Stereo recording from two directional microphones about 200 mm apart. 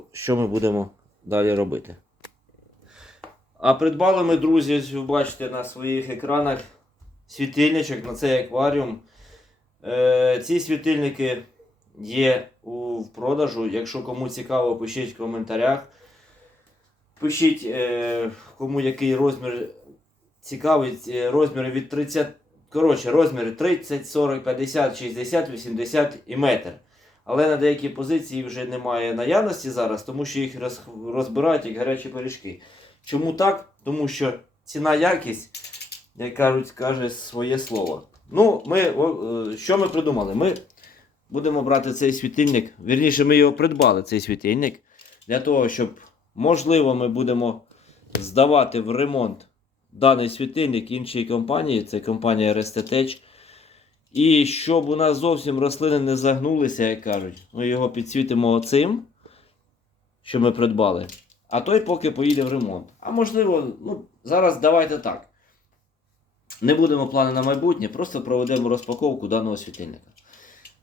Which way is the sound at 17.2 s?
15° left (ahead or behind).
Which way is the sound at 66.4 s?
45° left (ahead or behind).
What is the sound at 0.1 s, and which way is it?
Speech, 15° right (ahead or behind).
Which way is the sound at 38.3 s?
10° left (ahead or behind).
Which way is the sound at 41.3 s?
35° left (ahead or behind).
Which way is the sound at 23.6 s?
Centre (ahead or behind).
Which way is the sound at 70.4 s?
40° left (ahead or behind).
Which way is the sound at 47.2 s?
30° left (ahead or behind).